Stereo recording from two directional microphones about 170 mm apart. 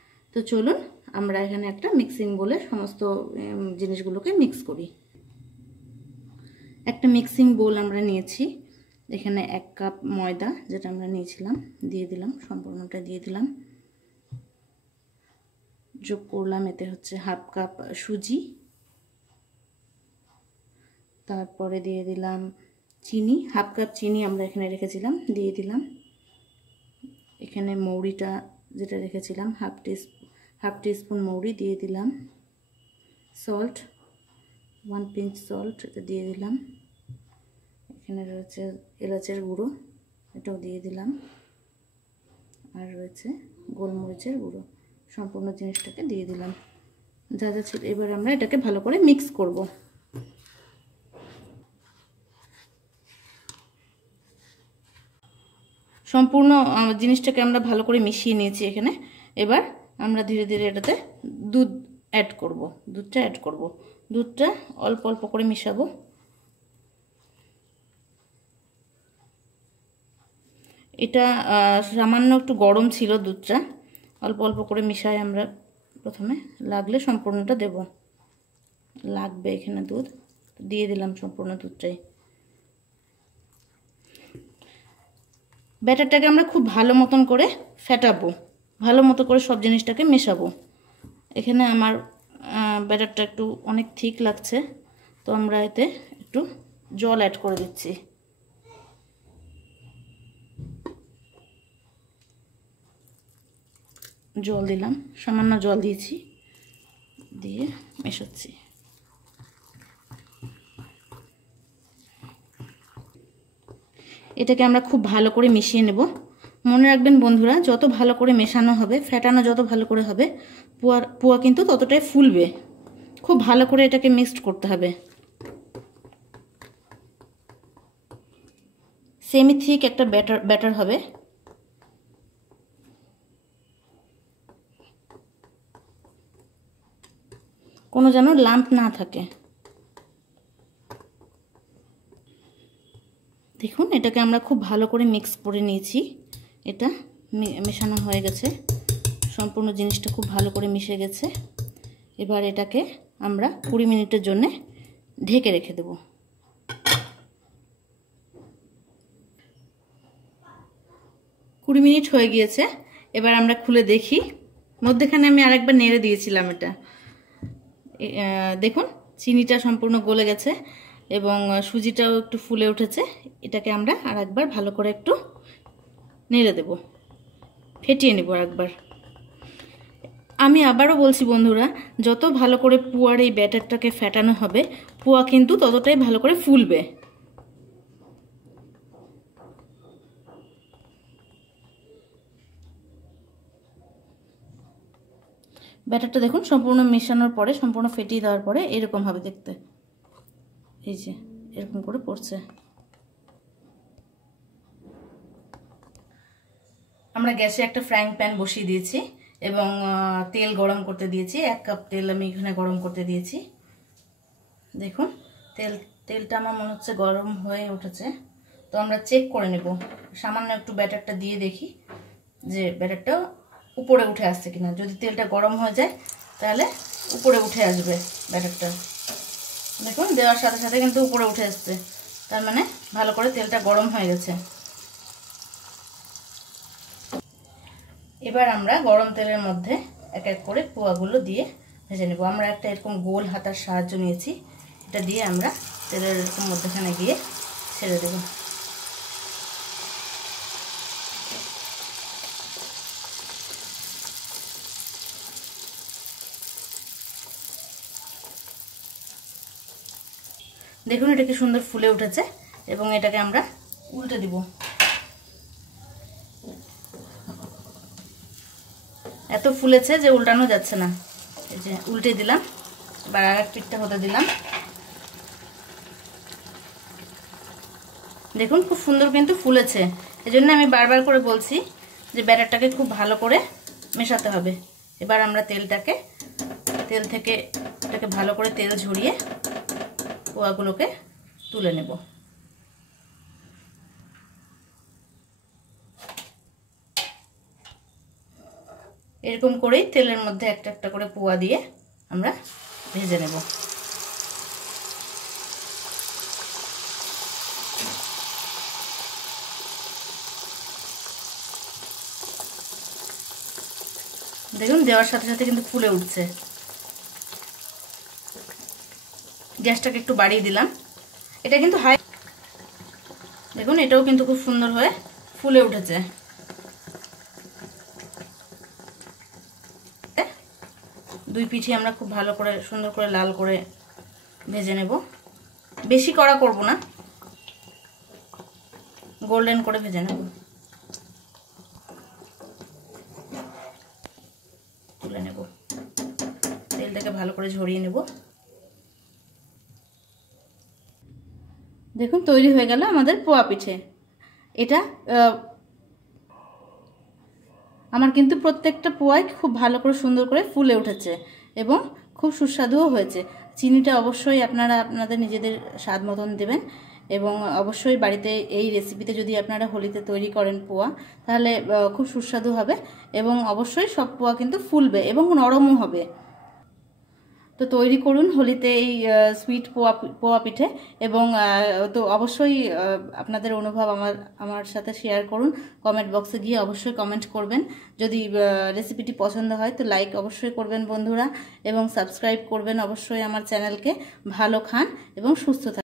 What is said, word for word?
তো চলুন আমরা এখানে একটা মিক্সিং বলে সমস্ত জিনিসগুলোকে মিক্স করি। একটা মিক্সিং বোল আমরা নিয়েছি, এখানে এক কাপ ময়দা যেটা আমরা নিয়েছিলাম দিয়ে দিলাম, সম্পূর্ণটা দিয়ে দিলাম। যোগ করলাম এতে হচ্ছে হাফ কাপ সুজি, তারপরে দিয়ে দিলাম চিনি, হাফ কাপ চিনি আমরা এখানে রেখেছিলাম দিয়ে দিলাম। এখানে মৌরিটা যেটা রেখেছিলাম হাফ টি হাফ টিস্পুন মৌরি দিয়ে দিলাম। সল্ট ওয়ান পিঞ্চ সল্ট এটা দিয়ে দিলাম। এখানে রয়েছে এলাচের গুঁড়ো, এটাও দিয়ে দিলাম। আর রয়েছে গোলমরিচের গুঁড়ো, সম্পূর্ণ জিনিসটাকে দিয়ে দিলাম যা যা ছিল। এবার আমরা এটাকে ভালো করে মিক্স করব। সম্পূর্ণ জিনিসটাকে আমরা ভালো করে মিশিয়ে নিয়েছি এখানে। এবার আমরা ধীরে ধীরে এটাতে দুধ অ্যাড করব, দুধটা অ্যাড করব। দুধটা অল্প অল্প করে মিশাবো। এটা সামান্য একটু গরম ছিল দুধটা, অল্প অল্প করে মিশাই আমরা প্রথমে, লাগলে সম্পূর্ণটা দেব। লাগবে এখানে দুধ, দিয়ে দিলাম সম্পূর্ণ দুধটাই। ব্যাটারটাকে আমরা খুব ভালো মতন করে ফেটাবো, ভালো মতো করে সব জিনিসটাকে মেশাবো। এখানে আমার ব্যাটারটা একটু অনেক থিক লাগছে, তো আমরা এতে একটু জল অ্যাড করে দিচ্ছি। জল দিলাম, সামান্য জল দিয়েছি, দিয়ে মেশাচ্ছি। এটাকে আমরা খুব ভালো করে মিশিয়ে নেব। মনে রাখবেন বন্ধুরা, যত ভালো করে মেশানো হবে, ফেটানো যত ভালো করে হবে, পোয়া পোয়া কিন্তু ততটাই ফুলবে। খুব ভালো করে এটাকে মিক্সড করতে হবে। সেমি থিক একটা ব্যাটার ব্যাটার হবে। কোনো যেন লাম্প না থাকে। দেখুন এটাকে আমরা খুব ভালো করে মিক্স করে নিয়েছি। এটা মেশানো হয়ে গেছে, সম্পূর্ণ জিনিসটা খুব ভালো করে মিশে গেছে। এবার এটাকে আমরা কুড়ি মিনিটের জন্য ঢেকে রেখে দেব। কুড়ি মিনিট হয়ে গিয়েছে, এবার আমরা খুলে দেখি। মধ্যেখানে আমি আরেকবার নেড়ে দিয়েছিলাম এটা। দেখুন চিনিটা সম্পূর্ণ গলে গেছে এবং সুজিটাও একটু ফুলে উঠেছে। এটাকে আমরা আর একবার ভালো করে একটু নেড়ে দেব, ফেটিয়ে নেব একবার। আমি আবারও বলছি বন্ধুরা, যত ভালো করে পুয়ার এই ব্যাটারটাকে ফেটানো হবে, পুয়া কিন্তু ততটাই ভালো করে ফুলবে। ব্যাটারটা দেখুন সম্পূর্ণ মেশানোর পরে, সম্পূর্ণ ফেটিয়ে দেওয়ার পরে এরকম হবে দেখতে। এই যে এরকম করে পড়ছে। আমরা গ্যাসে একটা ফ্রাইং প্যান বসিয়ে দিয়েছি এবং তেল গরম করতে দিয়েছি। এক কাপ তেল আমি এখানে গরম করতে দিয়েছি। দেখুন তেল তেলটা আমার মনে হচ্ছে গরম হয়ে উঠেছে, তো আমরা চেক করে নেব। সামান্য একটু ব্যাটারটা দিয়ে দেখি যে ব্যাটারটা উপরে উঠে আসছে কিনা। যদি তেলটা গরম হয়ে যায় তাহলে উপরে উঠে আসবে ব্যাটারটা। দেখুন দেওয়ার সাথে সাথে কিন্তু উপরে উঠে আসছে, তার মানে ভালো করে তেলটা গরম হয়ে গেছে। এবার আমরা গরম তেলের মধ্যে এক এক করে পোয়াগুলো দিয়ে ভেজে নেব। আমরা একটা এরকম গোল হাতার সাহায্য নিয়েছি, এটা দিয়ে আমরা তেলের এরকম মধ্যখানে গিয়ে ছেড়ে দেব। দেখুন এটা কি সুন্দর ফুলে উঠেছে, এবং এটাকে আমরা উল্টে দিব। এত ফুলেছে যে উল্টানো যাচ্ছে না। এই যে উল্টে দিলাম, এবার আর এক পিঠটা হতে দিলাম। দেখুন খুব সুন্দর কিন্তু ফুলেছে। এই জন্য আমি বারবার করে বলছি যে ব্যাটারটাকে খুব ভালো করে মেশাতে হবে। এবার আমরা তেলটাকে তেল থেকে এটাকে ভালো করে তেল ঝরিয়ে পোয়াগুলোকে তুলে নেব। এরকম করেই তেলের মধ্যে একটা একটা করে পোয়া দিয়ে আমরা ভেজে নেব। দেখুন দেওয়ার সাথে সাথে কিন্তু ফুলে উঠছে। গ্যাসটাকে একটু বাড়িয়ে দিলাম। এটা কিন্তু হাই, দেখুন এটাও কিন্তু খুব সুন্দর হয়ে ফুলে উঠেছে। দুই পিঠি আমরা খুব ভালো করে সুন্দর করে লাল করে ভেজে নেব। বেশি কড়া করব না, গোল্ডেন করে ভেজে নেব। তুলে নেব, তেলটাকে ভালো করে ঝরিয়ে নেব। দেখুন তৈরি হয়ে গেল আমাদের পোয়া পিঠে। এটা আমার কিন্তু প্রত্যেকটা পোয়াই খুব ভালো করে সুন্দর করে ফুলে উঠেছে এবং খুব সুস্বাদুও হয়েছে। চিনিটা অবশ্যই আপনারা আপনাদের নিজেদের স্বাদ মতন দেবেন, এবং অবশ্যই বাড়িতে এই রেসিপিতে যদি আপনারা হোলিতে তৈরি করেন পোয়া, তাহলে খুব সুস্বাদু হবে এবং অবশ্যই সব পোয়া কিন্তু ফুলবে এবং নরমও হবে। তো তৈরি করুন হোলিতে এই সুইট পোয়া পোয়া পিঠে, এবং তো অবশ্যই আপনাদের অনুভব আমার আমার সাথে শেয়ার করুন। কমেন্ট বক্সে গিয়ে অবশ্যই কমেন্ট করবেন। যদি রেসিপিটি পছন্দ হয় তো লাইক অবশ্যই করবেন বন্ধুরা, এবং সাবস্ক্রাইব করবেন অবশ্যই আমার চ্যানেলকে। ভালো খান এবং সুস্থ থাকুন।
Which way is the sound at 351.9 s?
30° right (ahead or behind).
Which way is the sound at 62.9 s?
50° right (ahead or behind).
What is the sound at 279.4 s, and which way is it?
Speech, 50° right (ahead or behind).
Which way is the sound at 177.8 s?
45° right (ahead or behind).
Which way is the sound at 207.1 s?
50° right (ahead or behind).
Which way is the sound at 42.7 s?
55° right (ahead or behind).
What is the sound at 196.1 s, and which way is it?
Speech, 40° right (ahead or behind).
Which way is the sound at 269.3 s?
50° right (ahead or behind).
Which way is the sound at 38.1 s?
55° right (ahead or behind).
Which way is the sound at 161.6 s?
45° right (ahead or behind).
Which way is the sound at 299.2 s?
50° right (ahead or behind).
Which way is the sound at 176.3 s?
45° right (ahead or behind).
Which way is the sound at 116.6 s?
50° right (ahead or behind).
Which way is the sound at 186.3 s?
50° right (ahead or behind).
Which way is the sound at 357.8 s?
30° right (ahead or behind).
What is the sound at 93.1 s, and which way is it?
A woman's voice, 50° right (ahead or behind).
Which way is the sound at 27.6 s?
50° right (ahead or behind).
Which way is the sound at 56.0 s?
45° right (ahead or behind).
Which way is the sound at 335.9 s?
50° right (ahead or behind).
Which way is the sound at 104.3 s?
55° right (ahead or behind).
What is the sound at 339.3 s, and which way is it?
Speech, 45° right (ahead or behind).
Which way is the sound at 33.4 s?
50° right (ahead or behind).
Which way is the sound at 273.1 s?
50° right (ahead or behind).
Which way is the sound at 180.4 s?
45° right (ahead or behind).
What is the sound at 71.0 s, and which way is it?
Speech, 50° right (ahead or behind).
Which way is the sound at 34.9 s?
50° right (ahead or behind).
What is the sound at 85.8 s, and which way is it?
Speech, 45° right (ahead or behind).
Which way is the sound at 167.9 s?
45° right (ahead or behind).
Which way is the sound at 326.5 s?
10° left (ahead or behind).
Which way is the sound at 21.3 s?
55° right (ahead or behind).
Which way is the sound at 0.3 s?
50° right (ahead or behind).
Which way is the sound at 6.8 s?
45° right (ahead or behind).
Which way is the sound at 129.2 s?
40° right (ahead or behind).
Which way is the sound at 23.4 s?
45° right (ahead or behind).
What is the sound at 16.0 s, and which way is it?
Speech, 50° right (ahead or behind).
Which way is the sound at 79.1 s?
50° right (ahead or behind).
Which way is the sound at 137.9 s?
40° right (ahead or behind).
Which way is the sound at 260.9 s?
50° right (ahead or behind).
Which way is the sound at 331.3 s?
50° right (ahead or behind).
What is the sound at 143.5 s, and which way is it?
A woman's voice, 45° right (ahead or behind).